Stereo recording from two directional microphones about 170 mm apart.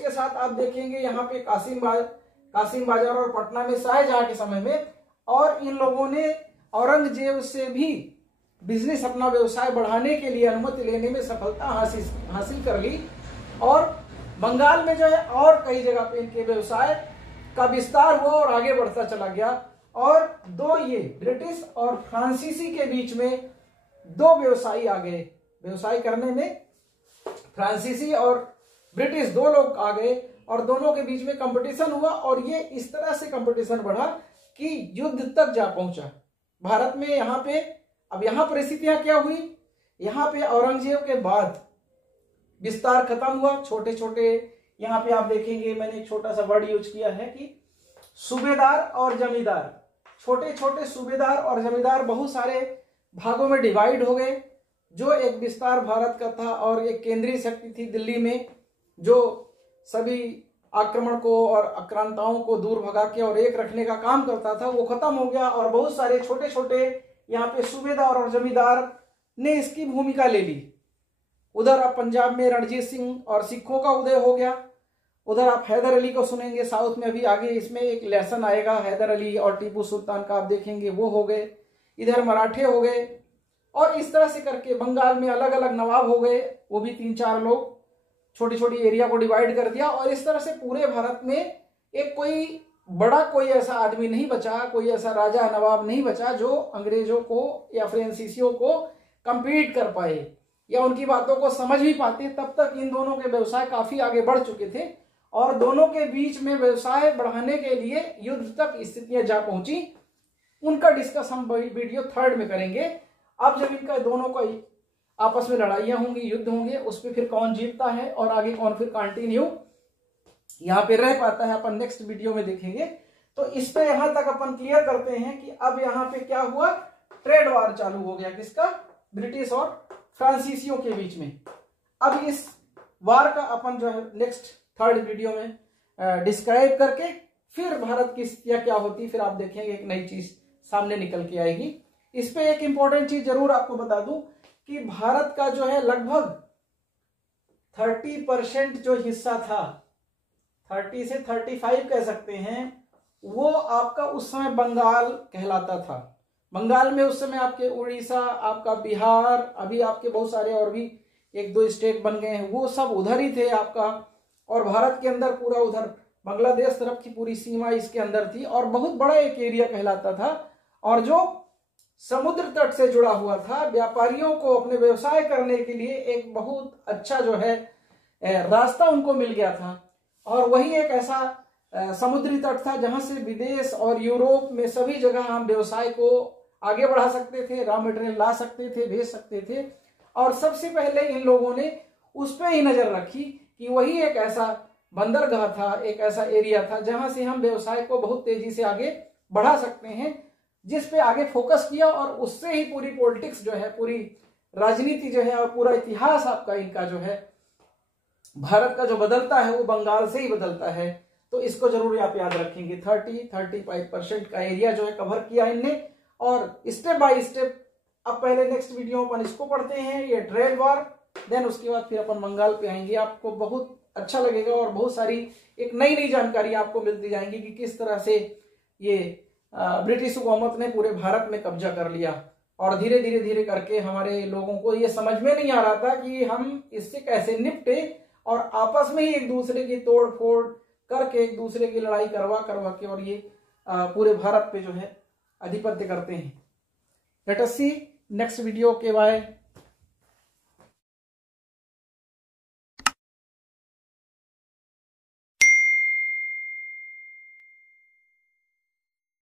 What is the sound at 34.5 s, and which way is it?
A man's voice, 5° left (ahead or behind).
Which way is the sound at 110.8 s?
15° left (ahead or behind).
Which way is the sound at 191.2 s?
5° left (ahead or behind).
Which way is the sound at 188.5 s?
20° left (ahead or behind).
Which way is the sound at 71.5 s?
Centre (ahead or behind).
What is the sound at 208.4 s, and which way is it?
A man's voice, 20° left (ahead or behind).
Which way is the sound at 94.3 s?
Centre (ahead or behind).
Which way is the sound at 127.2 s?
20° left (ahead or behind).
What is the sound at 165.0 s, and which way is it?
Speech, 15° left (ahead or behind).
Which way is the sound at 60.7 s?
10° left (ahead or behind).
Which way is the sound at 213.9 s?
10° left (ahead or behind).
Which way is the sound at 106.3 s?
5° left (ahead or behind).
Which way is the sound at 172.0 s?
10° left (ahead or behind).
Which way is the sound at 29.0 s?
5° left (ahead or behind).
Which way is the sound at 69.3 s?
Centre (ahead or behind).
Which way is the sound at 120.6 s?
10° left (ahead or behind).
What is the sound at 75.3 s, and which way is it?
A man's voice, 15° left (ahead or behind).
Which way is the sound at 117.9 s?
15° left (ahead or behind).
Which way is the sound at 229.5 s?
20° left (ahead or behind).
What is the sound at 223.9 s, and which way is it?
Speech, 20° left (ahead or behind).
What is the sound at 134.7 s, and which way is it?
A woman's voice, 10° left (ahead or behind).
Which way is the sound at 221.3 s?
20° left (ahead or behind).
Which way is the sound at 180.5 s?
10° left (ahead or behind).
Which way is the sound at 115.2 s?
5° left (ahead or behind).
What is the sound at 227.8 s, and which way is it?
Speech, 10° left (ahead or behind).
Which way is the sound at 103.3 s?
5° left (ahead or behind).